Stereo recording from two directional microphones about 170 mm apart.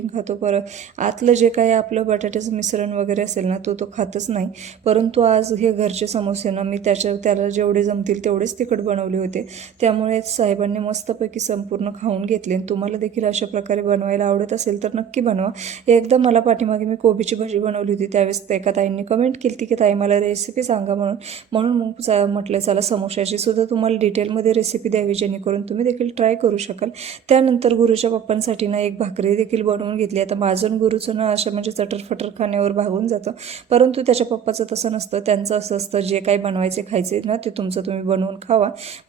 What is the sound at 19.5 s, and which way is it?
A woman's voice, 40° right (ahead or behind).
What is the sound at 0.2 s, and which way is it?
A woman's voice, 40° right (ahead or behind).